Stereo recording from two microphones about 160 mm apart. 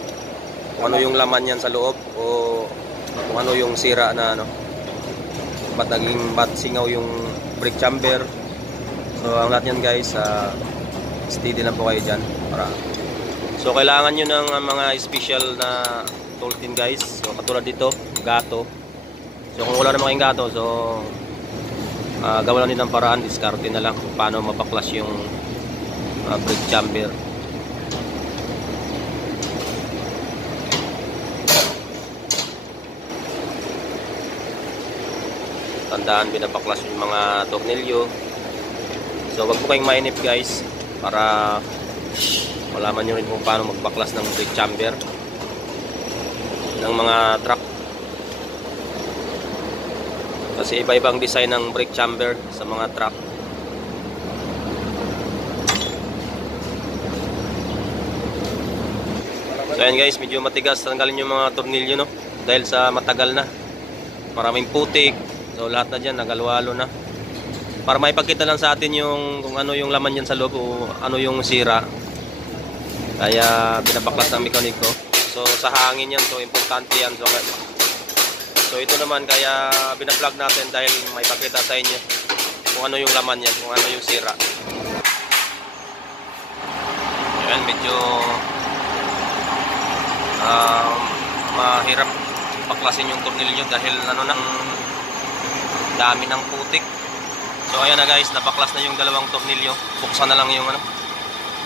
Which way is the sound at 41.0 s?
Centre (ahead or behind).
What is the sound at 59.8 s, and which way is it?
Speech, 5° right (ahead or behind).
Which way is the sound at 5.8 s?
20° right (ahead or behind).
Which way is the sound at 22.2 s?
5° right (ahead or behind).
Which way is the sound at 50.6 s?
Centre (ahead or behind).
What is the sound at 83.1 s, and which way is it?
A man's voice, 5° right (ahead or behind).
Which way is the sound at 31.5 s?
20° left (ahead or behind).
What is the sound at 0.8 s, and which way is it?
Speech, 20° right (ahead or behind).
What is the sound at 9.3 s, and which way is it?
Speech, 20° right (ahead or behind).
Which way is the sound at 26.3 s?
5° right (ahead or behind).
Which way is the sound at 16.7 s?
15° right (ahead or behind).